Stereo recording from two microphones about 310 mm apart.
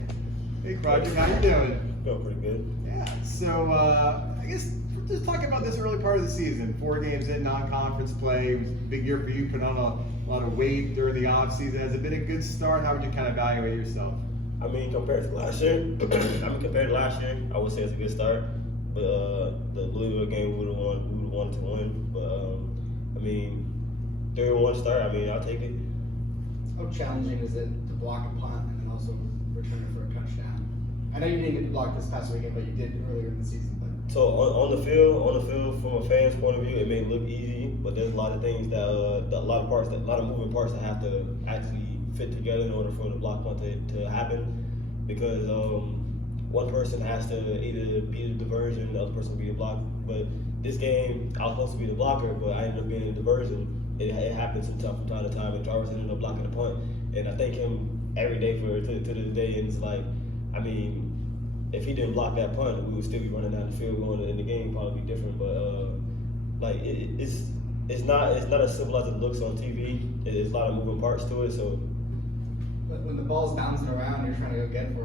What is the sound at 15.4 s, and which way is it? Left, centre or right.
Speech, left.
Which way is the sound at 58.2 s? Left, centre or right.
Left.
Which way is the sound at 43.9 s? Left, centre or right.
Left.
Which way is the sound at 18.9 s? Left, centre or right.
Left.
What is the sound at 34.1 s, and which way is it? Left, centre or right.
A man's voice, left.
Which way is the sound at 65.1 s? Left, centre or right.
Left.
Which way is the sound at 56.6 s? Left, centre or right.
Left.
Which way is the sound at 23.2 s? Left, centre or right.
Left.